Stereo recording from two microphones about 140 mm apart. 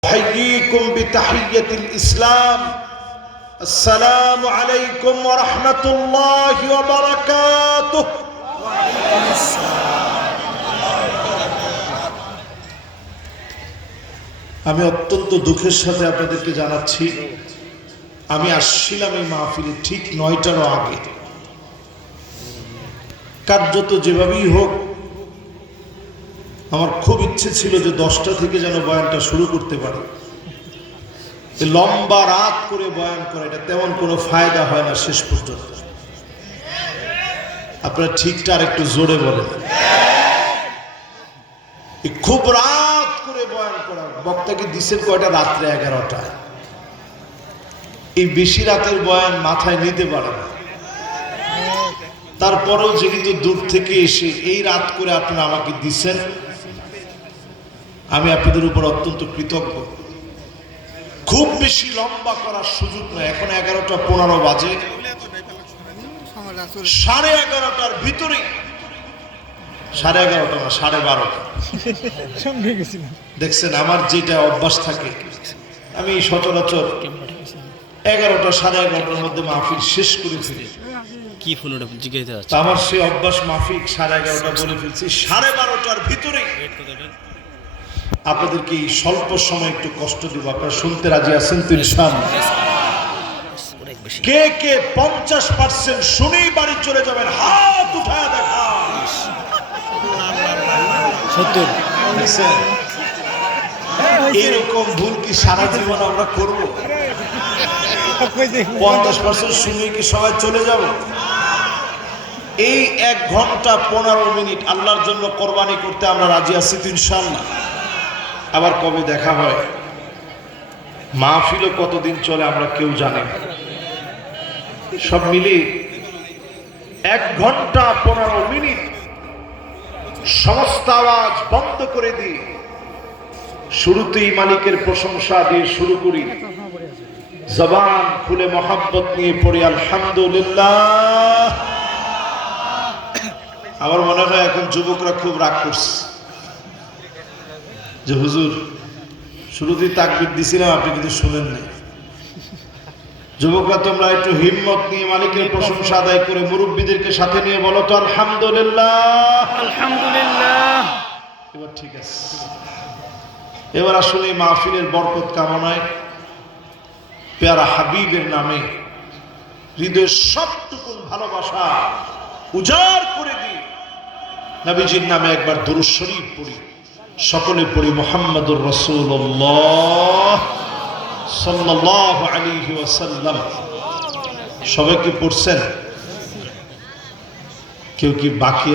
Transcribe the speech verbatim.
أحييكم بتحية الإسلام السلام عليكم ورحمة الله وبركاته. আমি অত্যন্ত দুঃখের সাথে আপনাদেরকে জানাচ্ছি, আমি আসছিলাম এই মাহফিলে ঠিক নয়টারও আগে। কার্যত যেভাবেই হোক আমার খুব ইচ্ছে ছিল যে দশটা থেকে যেন বয়ানটা শুরু করতে পারি। লম্বা রাত করে বয়ান করে এটা তেমন কোনো ফায়দা হয় না শেষ পর্যন্ত। আপনারা ঠিকটা আর একটু জোরে বলেন। খুব রাত করে বয়ান করা, বক্তাকে দিচ্ছেন কয়টা? রাত্রে এগারোটা। এই বেশি রাতের বয়ান মাথায় নিতে পারে না। তারপরেও যেহেতু দূর থেকে এসে এই রাত করে আপনারা আমাকে দিচ্ছেন, আমি আপনাদের উপর অত্যন্ত কৃতজ্ঞ। খুব বেশি লম্বা করার সুযোগ নয়। এখন এগারোটা পনেরো বাজে, সাড়ে এগারোটার ভিতরে, সাড়ে এগারোটা না সাড়ে বারোটা দেখছেন আমার যেটা অভ্যাস থাকে, আমি সচরাচর এগারোটা সাড়ে এগারোটার মধ্যে মাহফিল শেষ করে ফিরি। কি আমার সে অভ্যাস মাফিক সাড়ে এগারোটা বলে ফেলছি। সাড়ে বারোটার ভিতরে আপনাদেরকে এই স্বল্প সময় একটু কষ্ট দিব। আপনারা শুনতে রাজি আছেন তো ইনশাআল্লাহ? কে কে পঞ্চাশ পার্সেন্ট শুনেই বাড়ি চলে যাবেন হাত উঠায় দেখা। সত্তর এরকম ভুল কি সারা জীবন আমরা করব? পঞ্চাশ পার্সেন্ট শুনে কি সবাই চলে যাব? এই এক ঘন্টা পনেরো মিনিট আল্লাহর জন্য কোরবানি করতে আমরা রাজি আছি তো ইনশাআল্লাহ? আবার কবে দেখা হয়, মাহফিলও কতদিন চলে আমরা কেউ জানি না। সব মিলে এক ঘন্টা পনেরো মিনিট সমস্ত আওয়াজ বন্ধ করে দিই, শুরুতেই মালিকের প্রশংসা দিয়ে শুরু করি। জবান খুলে মহাব্বত নিয়ে পড়ি আলহামদুলিল্লাহ। আমার মনে হয় এখন যুবকরা খুব রাগ করছে যে হুজুর শুরুতেই তাকবীর দিছিলাম, আপনি কিন্তু শুনেন নাই। যুবকরা তোমরা একটু হিম্মত নিয়ে মালিকের প্রশংসা আদায় করে মুরব্বীদেরকে সাথে নিয়ে বলো তো আলহামদুলিল্লাহ। আলহামদুলিল্লাহ। এবার ঠিক আছে। এবার আসলে মাহফিলের বরকত কামনায় পেয়ারা হাবিবের নামে হৃদয়ের সবটুকু ভালোবাসা উজাড় করে দিই, নবীজির নামে একবার দুরূদ শরীফ পড়ি। সকলে পড়ি মুহাম্মাদুর রাসূলুল্লাহ সাল্লাল্লাহু আলাইহি ওয়াসাল্লাম। সবাই কি পড়ছেন? কেউ কি বাকি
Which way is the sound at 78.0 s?
85° left.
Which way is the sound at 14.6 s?
70° left (ahead or behind).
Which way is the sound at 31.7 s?
70° left (ahead or behind).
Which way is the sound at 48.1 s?
65° left (ahead or behind).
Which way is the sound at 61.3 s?
90° left.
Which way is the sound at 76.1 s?
80° left.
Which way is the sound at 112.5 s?
85° left.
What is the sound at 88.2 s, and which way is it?
A man's voice, 85° left.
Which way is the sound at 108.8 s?
80° left.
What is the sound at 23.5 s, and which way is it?
Speech, 65° left (ahead or behind).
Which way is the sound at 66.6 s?
85° left.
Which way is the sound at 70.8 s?
85° left.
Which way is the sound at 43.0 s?
70° left (ahead or behind).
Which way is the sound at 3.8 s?
70° left (ahead or behind).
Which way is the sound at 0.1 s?
70° left (ahead or behind).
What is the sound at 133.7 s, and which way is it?
A man's voice, 25° left (ahead or behind).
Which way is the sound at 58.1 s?
90° left.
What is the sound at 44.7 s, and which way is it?
A man's voice, 70° left (ahead or behind).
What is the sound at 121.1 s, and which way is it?
A man's voice, 35° left (ahead or behind).